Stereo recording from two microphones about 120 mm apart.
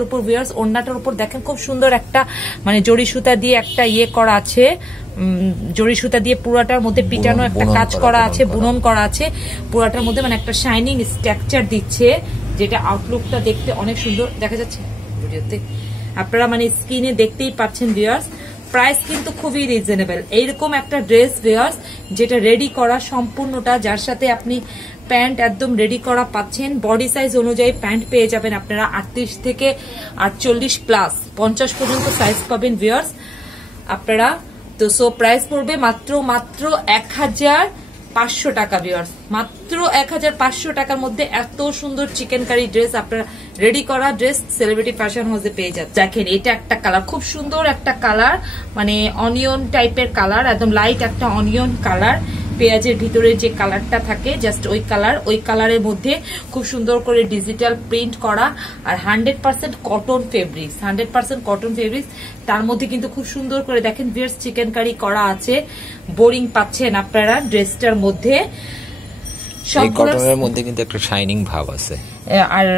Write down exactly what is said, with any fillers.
উপর ভিউয়ার্স ওড়নাটার উপর দেখেন খুব সুন্দর একটা মানে জড়ি সুতা দিয়ে একটা ইয়ে করা আছে, জড়ি সুতা দিয়ে পুরাটার মধ্যে পিটানো একটা কাজ করা আছে, বুনন করা আছে, পুরাটার মধ্যে মানে একটা শাইনিং স্ট্রাকচার দিচ্ছে, যেটা আউটলুকটা দেখতে অনেক সুন্দর দেখা যাচ্ছে ভিডিওতে, আপনারা মানে স্ক্রিনে দেখতেই পাচ্ছেন ভিউয়ার্স। প্রাইস কিন্তু খুবই রিজনেবল। এইরকম একটা ড্রেস ভিউয়ার্স যেটা রেডি করা সম্পূর্ণটা, যার সাথে আপনি প্যান্ট একদম রেডি করা পাচ্ছেন, বডি সাইজ অনুযায়ী প্যান্ট পেয়ে যাবেন আপনারা আটত্রিশ থেকে আটচল্লিশ প্লাস পঞ্চাশ পর্যন্ত সাইজ পাবেন ভিউয়ার্স আপনারা। তো সো প্রাইস পড়বে মাত্র মাত্র এক হাজার পাঁচশো টাকা ভিউয়ার্স, মাত্র এক হাজার পাঁচশো টাকার মধ্যে এত সুন্দর চিকেন কারি ড্রেস আপনারা রেডি করা ড্রেস সেলিব্রিটি ফ্যাশন হাউসে পেয়ে যাচ্ছে। দেখেন এটা একটা কালার, খুব সুন্দর একটা কালার, মানে অনিয়ন টাইপের কালার, একদম লাইট একটা অনিয়ন কালার, পেঁয়াজের ভিতরে যে কালারটা থাকে জাস্ট ওই কালার, ওই কালারের মধ্যে খুব সুন্দর করে ডিজিটাল প্রিন্ট করা, আর hundred percent cotton fabrics, hundred percent cotton fabrics, তার মধ্যে কিন্তু খুব সুন্দর করে দেখেন ভিউয়ার্স চিকেন কারি করা আছে, বোরিং পাচ্ছেন আপনারা ড্রেসটার মধ্যে, সবগুলোর মধ্যে কিন্তু একটা শাইনিং ভাব আছে। আর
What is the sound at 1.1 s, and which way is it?
A woman's voice, 15° left (ahead or behind).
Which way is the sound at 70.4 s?
15° right (ahead or behind).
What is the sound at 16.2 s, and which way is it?
Speech, 5° left (ahead or behind).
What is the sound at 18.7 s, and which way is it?
A woman's voice, 5° left (ahead or behind).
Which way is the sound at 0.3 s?
Centre (ahead or behind).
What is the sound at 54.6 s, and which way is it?
A woman's voice, 5° right (ahead or behind).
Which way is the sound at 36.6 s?
10° right (ahead or behind).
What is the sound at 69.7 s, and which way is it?
A woman's voice, centre (ahead or behind).